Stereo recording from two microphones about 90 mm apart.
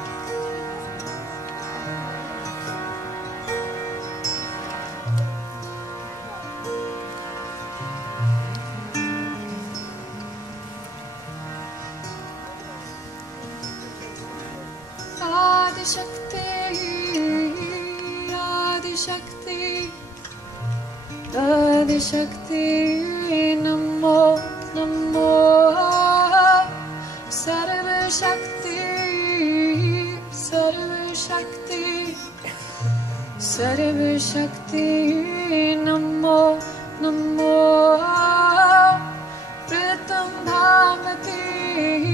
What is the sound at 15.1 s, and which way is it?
Music, 40° left (ahead or behind).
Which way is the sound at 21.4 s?
40° left (ahead or behind).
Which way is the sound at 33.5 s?
40° left (ahead or behind).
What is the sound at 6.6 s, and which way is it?
Music, 35° left (ahead or behind).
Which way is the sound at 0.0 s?
35° left (ahead or behind).